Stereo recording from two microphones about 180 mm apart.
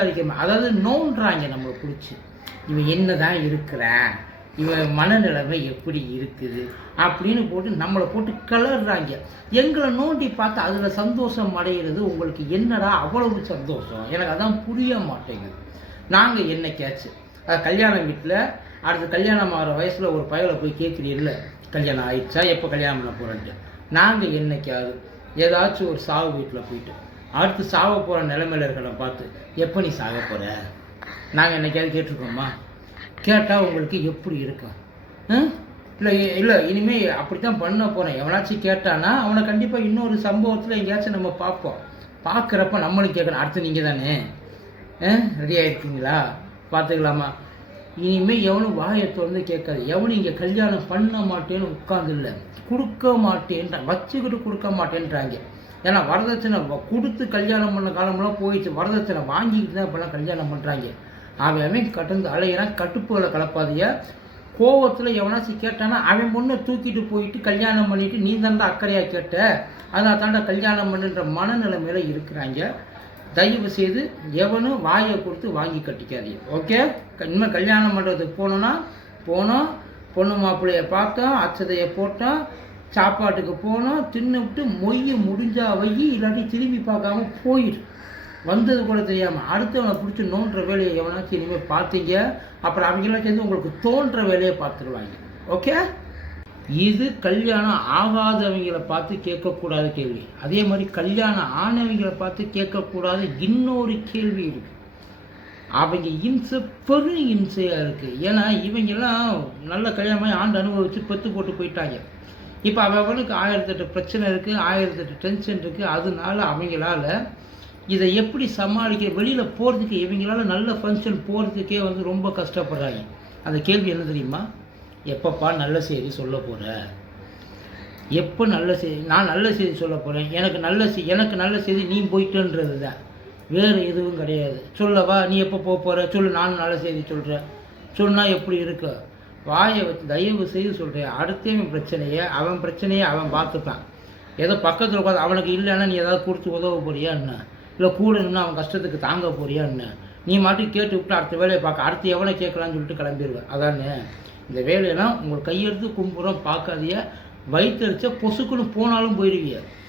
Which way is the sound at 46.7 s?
20° right (ahead or behind).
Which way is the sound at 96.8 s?
15° right (ahead or behind).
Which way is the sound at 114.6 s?
15° right (ahead or behind).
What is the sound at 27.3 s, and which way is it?
A man's voice, 15° right (ahead or behind).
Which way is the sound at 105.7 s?
10° right (ahead or behind).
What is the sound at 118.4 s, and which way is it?
Speech, 20° right (ahead or behind).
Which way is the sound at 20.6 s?
15° right (ahead or behind).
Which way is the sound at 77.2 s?
15° right (ahead or behind).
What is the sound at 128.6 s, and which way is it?
Speech, 15° right (ahead or behind).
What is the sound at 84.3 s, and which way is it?
A man's voice, 20° right (ahead or behind).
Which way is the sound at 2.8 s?
15° right (ahead or behind).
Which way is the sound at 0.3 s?
15° right (ahead or behind).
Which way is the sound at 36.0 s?
15° right (ahead or behind).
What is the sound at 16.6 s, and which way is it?
Speech, 15° right (ahead or behind).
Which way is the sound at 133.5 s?
10° right (ahead or behind).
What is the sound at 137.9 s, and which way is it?
Speech, 15° right (ahead or behind).